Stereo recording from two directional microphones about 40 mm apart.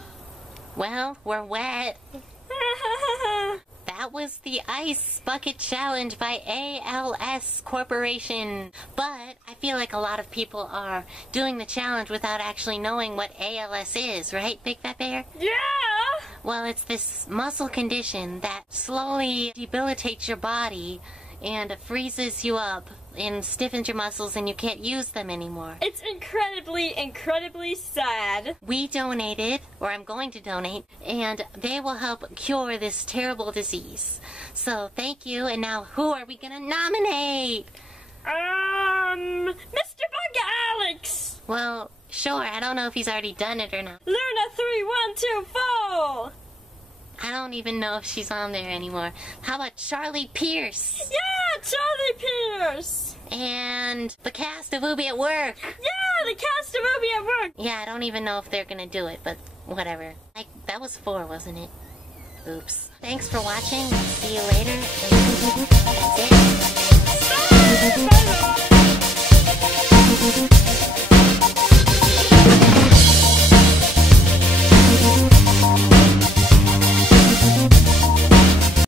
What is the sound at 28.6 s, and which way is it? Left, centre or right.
A woman's voice, right.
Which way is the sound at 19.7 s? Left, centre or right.
Right.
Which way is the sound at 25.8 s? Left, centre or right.
Centre.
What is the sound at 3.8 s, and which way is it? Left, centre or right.
A woman's voice, right.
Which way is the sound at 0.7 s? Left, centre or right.
Right.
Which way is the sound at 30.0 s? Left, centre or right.
Right.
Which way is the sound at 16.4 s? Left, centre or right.
Right.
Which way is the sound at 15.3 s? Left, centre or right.
Centre.